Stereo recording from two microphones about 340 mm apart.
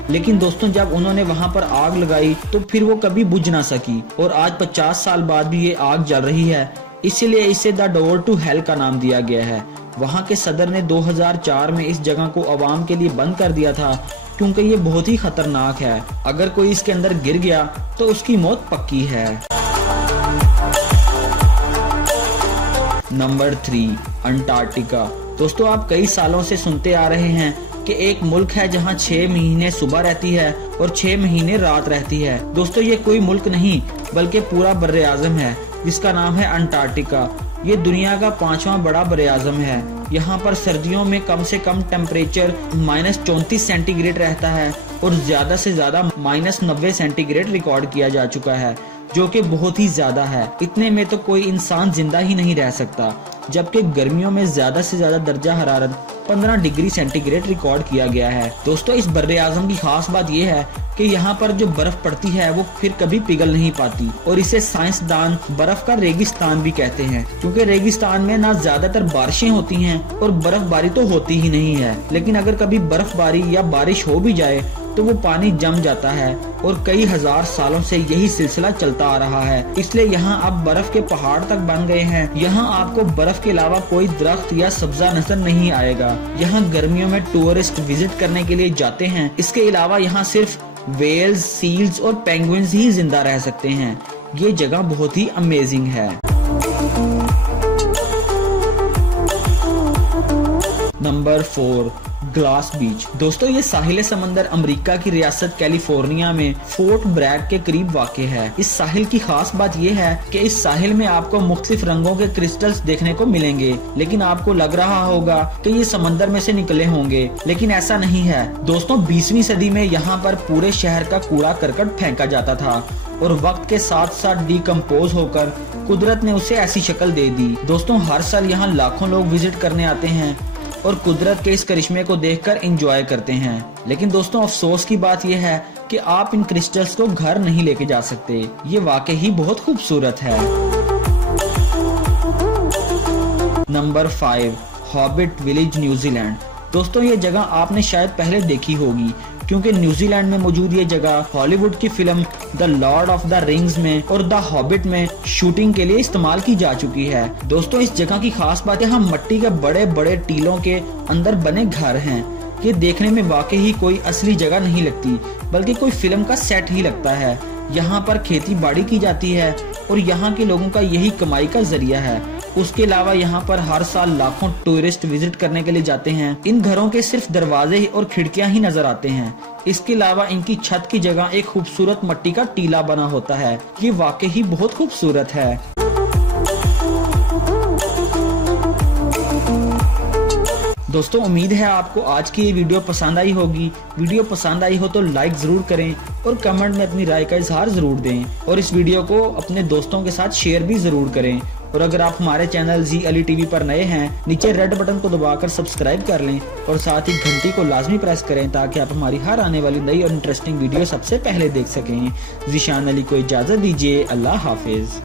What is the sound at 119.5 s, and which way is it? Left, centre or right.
Speech, right.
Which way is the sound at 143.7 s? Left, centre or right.
Right.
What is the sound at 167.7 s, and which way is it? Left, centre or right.
Speech, right.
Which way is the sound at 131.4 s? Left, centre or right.
Right.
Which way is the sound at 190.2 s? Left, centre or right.
Centre.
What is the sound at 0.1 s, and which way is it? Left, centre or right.
Speech, right.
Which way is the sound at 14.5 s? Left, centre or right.
Right.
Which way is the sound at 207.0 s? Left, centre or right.
Centre.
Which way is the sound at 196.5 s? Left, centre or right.
Right.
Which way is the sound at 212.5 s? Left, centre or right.
Right.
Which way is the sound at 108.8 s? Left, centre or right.
Right.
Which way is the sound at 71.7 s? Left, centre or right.
Right.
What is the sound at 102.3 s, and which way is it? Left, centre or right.
Speech, right.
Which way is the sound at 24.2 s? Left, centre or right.
Right.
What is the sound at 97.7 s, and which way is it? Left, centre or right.
Music, centre.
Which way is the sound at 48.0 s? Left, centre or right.
Right.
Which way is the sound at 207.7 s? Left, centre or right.
Right.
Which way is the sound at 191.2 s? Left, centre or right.
Right.